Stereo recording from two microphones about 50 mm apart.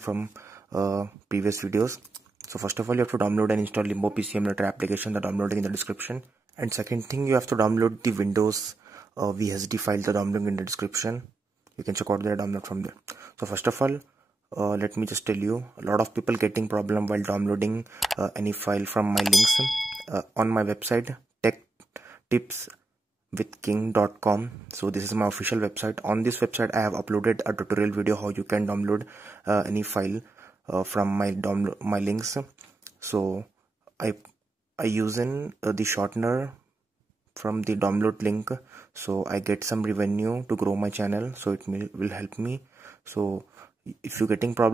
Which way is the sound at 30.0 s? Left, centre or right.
Right.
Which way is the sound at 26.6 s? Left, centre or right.
Right.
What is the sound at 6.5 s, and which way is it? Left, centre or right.
Speech, right.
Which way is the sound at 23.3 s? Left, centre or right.
Right.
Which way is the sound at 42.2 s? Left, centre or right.
Right.